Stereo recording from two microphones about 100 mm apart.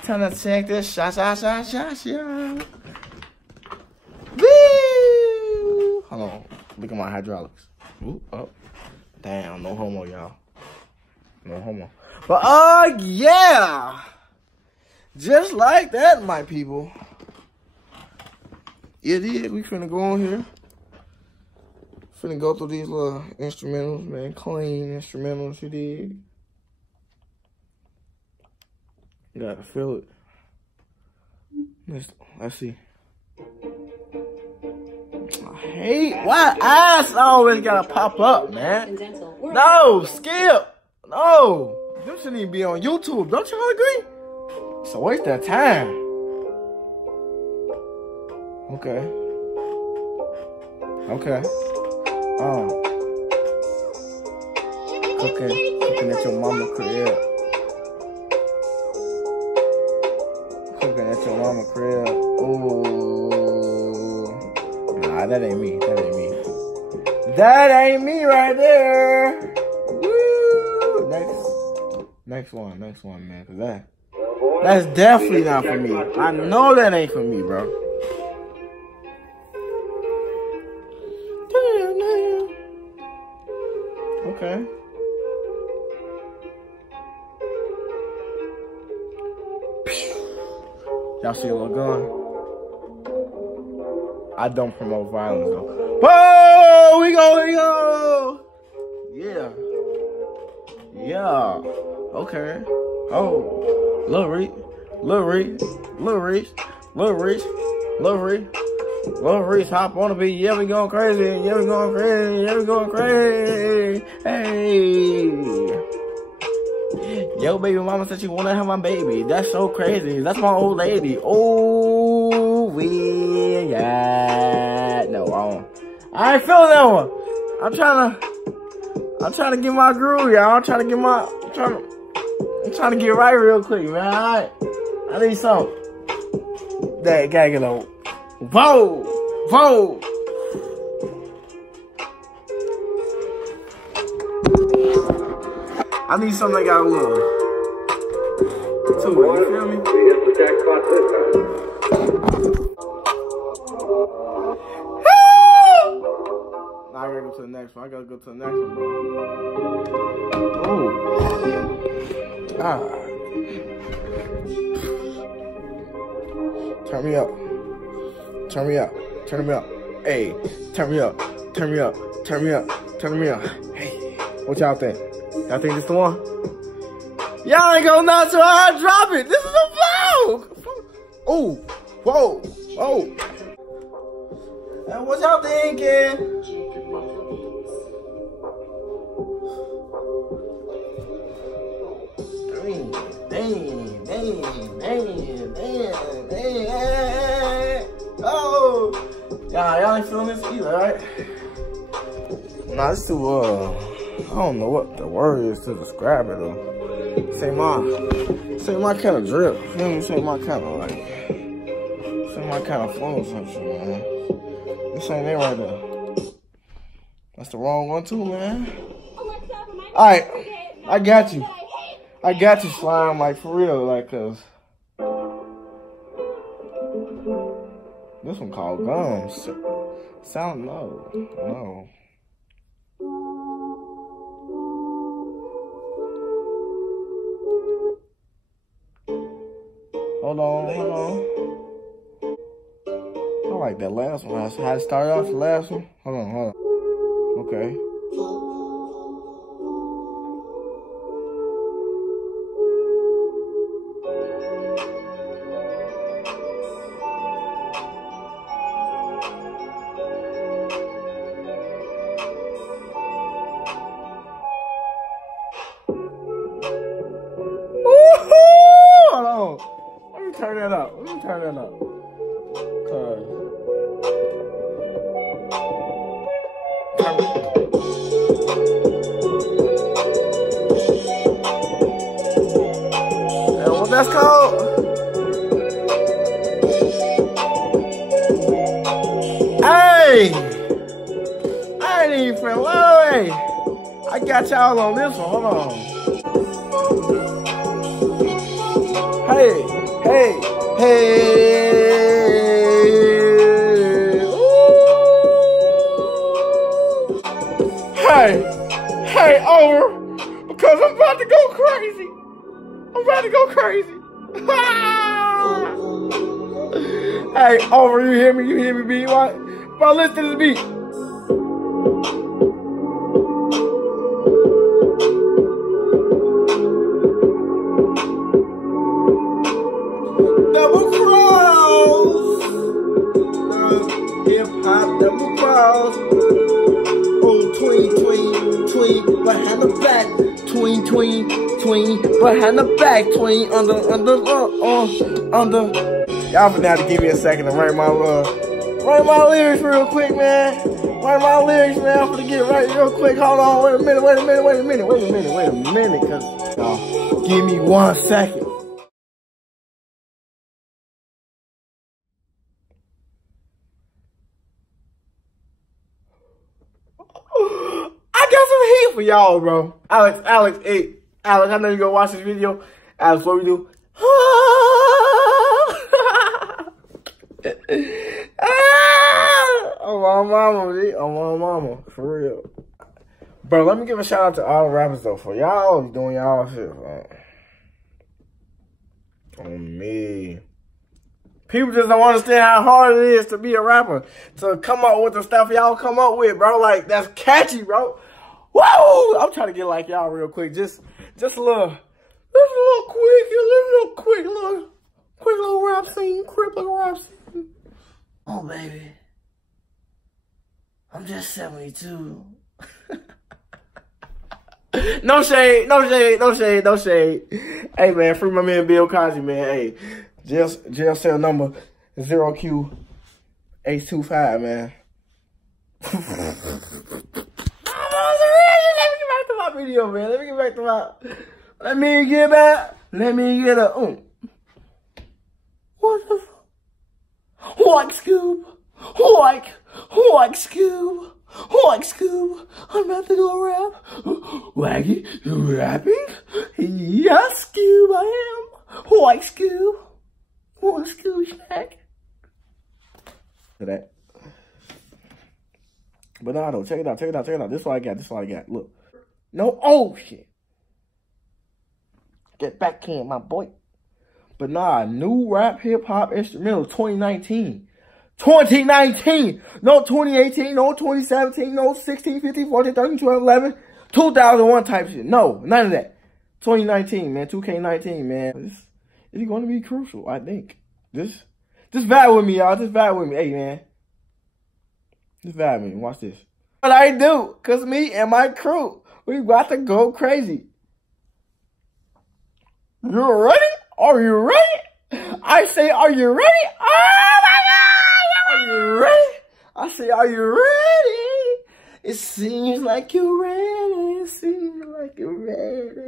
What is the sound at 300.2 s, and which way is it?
Music, centre (ahead or behind).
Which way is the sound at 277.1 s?
30° right (ahead or behind).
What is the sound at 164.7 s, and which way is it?
Music, 15° right (ahead or behind).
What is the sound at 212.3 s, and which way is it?
Music, 20° right (ahead or behind).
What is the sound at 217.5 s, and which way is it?
Speech, 5° right (ahead or behind).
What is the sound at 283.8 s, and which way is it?
Music, 20° left (ahead or behind).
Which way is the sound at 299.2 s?
15° right (ahead or behind).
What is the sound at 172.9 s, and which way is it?
Music, 15° right (ahead or behind).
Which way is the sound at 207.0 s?
15° right (ahead or behind).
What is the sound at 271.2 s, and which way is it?
Music, 45° right (ahead or behind).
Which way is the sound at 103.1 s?
15° right (ahead or behind).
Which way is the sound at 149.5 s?
15° left (ahead or behind).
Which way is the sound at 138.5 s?
5° right (ahead or behind).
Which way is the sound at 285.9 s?
15° right (ahead or behind).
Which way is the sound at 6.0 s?
5° right (ahead or behind).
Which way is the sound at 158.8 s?
15° right (ahead or behind).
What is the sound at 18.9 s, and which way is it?
Speech, centre (ahead or behind).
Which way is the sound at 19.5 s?
15° right (ahead or behind).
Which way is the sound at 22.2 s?
5° right (ahead or behind).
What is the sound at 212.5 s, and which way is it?
Speech, 5° right (ahead or behind).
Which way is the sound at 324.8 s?
70° right (ahead or behind).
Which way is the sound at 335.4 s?
90° left.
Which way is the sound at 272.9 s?
Centre (ahead or behind).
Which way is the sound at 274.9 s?
55° right (ahead or behind).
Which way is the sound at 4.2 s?
Centre (ahead or behind).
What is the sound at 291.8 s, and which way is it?
Music, centre (ahead or behind).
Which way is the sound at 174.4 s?
15° right (ahead or behind).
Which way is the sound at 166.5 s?
5° right (ahead or behind).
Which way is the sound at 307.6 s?
Centre (ahead or behind).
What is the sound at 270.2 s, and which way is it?
Music, 25° right (ahead or behind).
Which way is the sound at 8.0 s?
10° right (ahead or behind).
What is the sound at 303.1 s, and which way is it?
Music, 20° right (ahead or behind).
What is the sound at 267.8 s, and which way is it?
Wail, 20° right (ahead or behind).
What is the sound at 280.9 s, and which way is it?
Music, 90° right.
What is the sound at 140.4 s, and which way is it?
Music, 10° right (ahead or behind).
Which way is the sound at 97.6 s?
15° right (ahead or behind).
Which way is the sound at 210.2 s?
45° right (ahead or behind).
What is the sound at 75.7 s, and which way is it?
A man's voice, 15° right (ahead or behind).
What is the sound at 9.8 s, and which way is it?
Speech, 10° right (ahead or behind).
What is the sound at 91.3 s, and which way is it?
Speech, 15° left (ahead or behind).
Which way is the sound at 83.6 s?
20° right (ahead or behind).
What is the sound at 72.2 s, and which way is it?
Speech, 20° right (ahead or behind).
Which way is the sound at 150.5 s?
50° right (ahead or behind).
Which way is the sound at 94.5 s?
15° right (ahead or behind).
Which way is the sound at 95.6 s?
25° right (ahead or behind).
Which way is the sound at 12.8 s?
20° left (ahead or behind).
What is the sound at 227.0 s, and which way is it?
Music, centre (ahead or behind).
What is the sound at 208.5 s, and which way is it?
Speech, 5° right (ahead or behind).